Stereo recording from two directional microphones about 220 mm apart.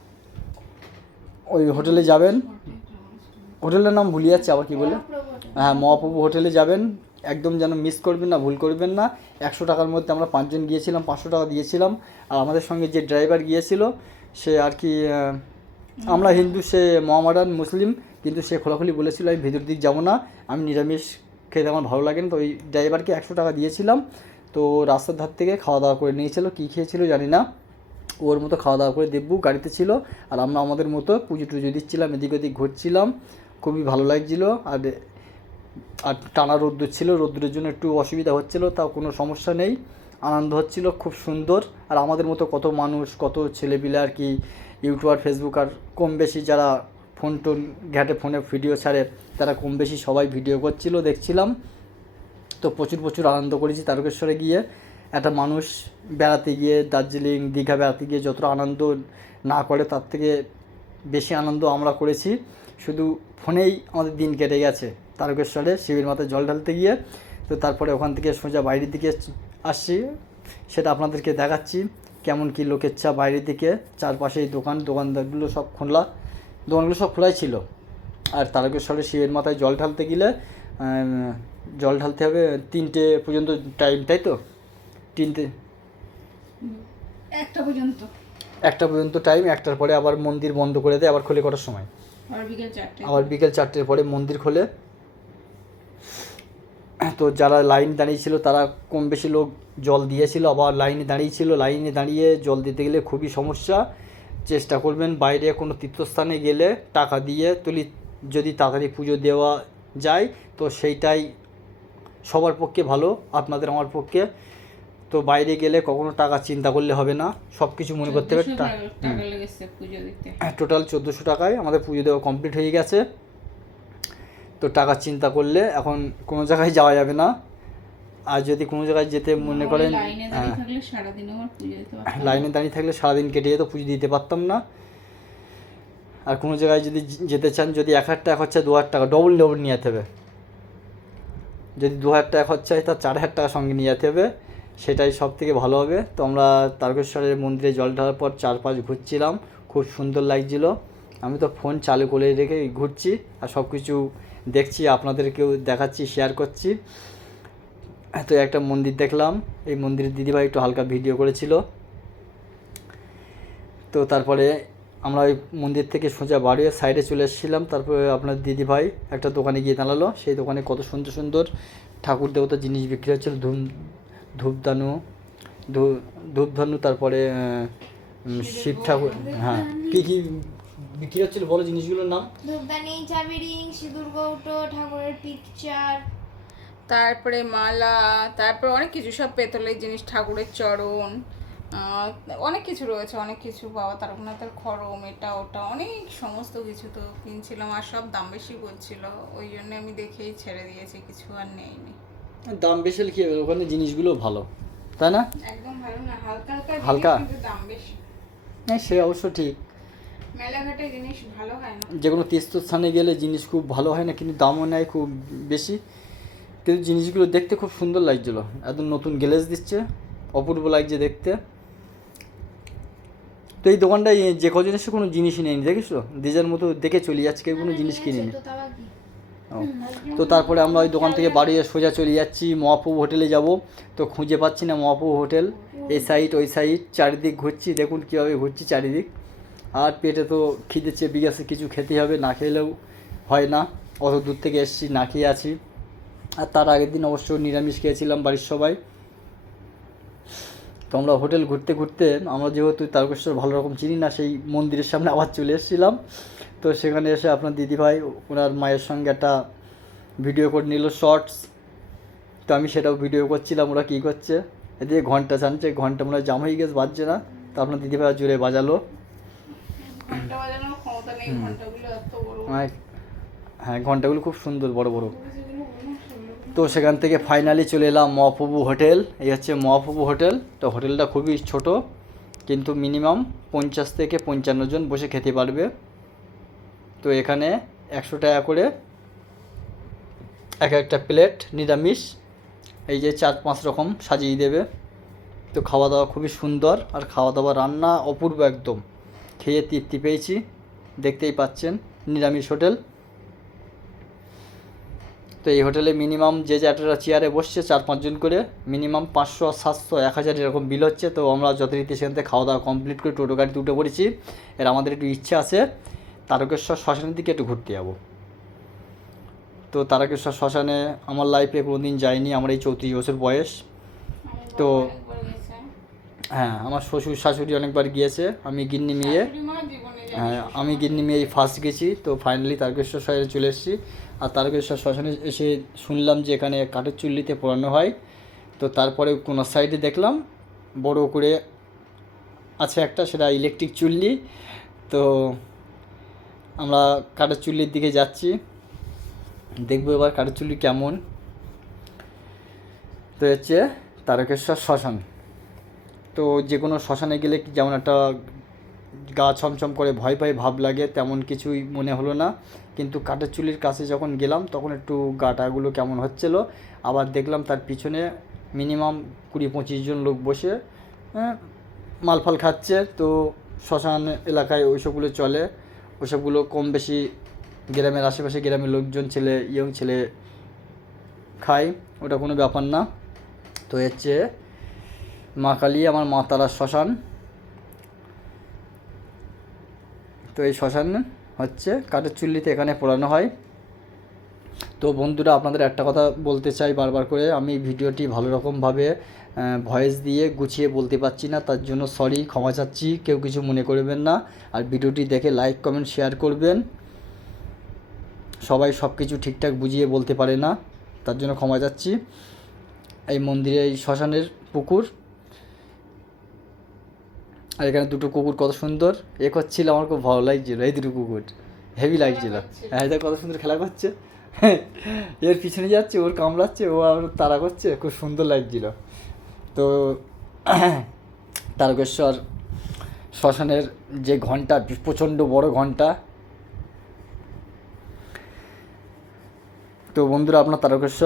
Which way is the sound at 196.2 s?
40° left (ahead or behind).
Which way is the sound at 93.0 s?
15° left (ahead or behind).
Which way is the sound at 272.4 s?
10° left (ahead or behind).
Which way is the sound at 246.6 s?
15° left (ahead or behind).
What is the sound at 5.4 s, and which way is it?
Speech, 15° left (ahead or behind).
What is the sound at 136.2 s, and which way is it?
A man's voice, 10° left (ahead or behind).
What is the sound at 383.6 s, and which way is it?
Speech, 5° left (ahead or behind).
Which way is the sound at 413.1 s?
Centre (ahead or behind).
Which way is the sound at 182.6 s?
30° left (ahead or behind).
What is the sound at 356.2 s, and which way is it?
Speech, 5° left (ahead or behind).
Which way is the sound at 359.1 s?
5° left (ahead or behind).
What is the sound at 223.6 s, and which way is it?
Speech, 15° left (ahead or behind).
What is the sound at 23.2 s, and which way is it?
Speech, 10° left (ahead or behind).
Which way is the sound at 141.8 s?
10° left (ahead or behind).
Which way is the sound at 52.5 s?
5° left (ahead or behind).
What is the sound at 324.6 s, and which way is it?
Speech, 5° left (ahead or behind).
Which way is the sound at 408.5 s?
5° left (ahead or behind).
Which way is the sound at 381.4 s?
10° left (ahead or behind).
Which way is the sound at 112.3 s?
10° left (ahead or behind).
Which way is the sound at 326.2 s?
5° left (ahead or behind).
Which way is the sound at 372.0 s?
10° left (ahead or behind).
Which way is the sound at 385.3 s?
10° left (ahead or behind).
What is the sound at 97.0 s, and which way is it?
Speech, 10° left (ahead or behind).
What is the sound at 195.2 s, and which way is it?
A woman's voice, 25° left (ahead or behind).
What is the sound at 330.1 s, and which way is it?
Speech, centre (ahead or behind).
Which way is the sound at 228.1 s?
45° left (ahead or behind).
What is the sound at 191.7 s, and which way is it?
Speech, 40° left (ahead or behind).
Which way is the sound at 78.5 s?
10° left (ahead or behind).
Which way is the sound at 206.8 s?
15° left (ahead or behind).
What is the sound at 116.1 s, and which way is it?
A man's voice, 10° left (ahead or behind).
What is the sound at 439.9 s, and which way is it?
Speech, 10° left (ahead or behind).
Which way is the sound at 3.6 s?
15° left (ahead or behind).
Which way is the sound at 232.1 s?
5° left (ahead or behind).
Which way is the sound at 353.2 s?
10° left (ahead or behind).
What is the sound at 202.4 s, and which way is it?
A man's voice, 45° right (ahead or behind).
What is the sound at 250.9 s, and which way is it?
Speech, 10° left (ahead or behind).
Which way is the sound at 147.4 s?
10° left (ahead or behind).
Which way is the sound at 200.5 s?
55° left (ahead or behind).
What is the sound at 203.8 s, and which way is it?
A woman's voice, 25° left (ahead or behind).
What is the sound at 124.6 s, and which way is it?
A man's voice, 10° left (ahead or behind).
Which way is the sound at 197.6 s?
55° left (ahead or behind).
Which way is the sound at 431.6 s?
Centre (ahead or behind).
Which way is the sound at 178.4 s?
10° left (ahead or behind).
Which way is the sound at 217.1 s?
20° left (ahead or behind).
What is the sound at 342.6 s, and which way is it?
Speech, 10° left (ahead or behind).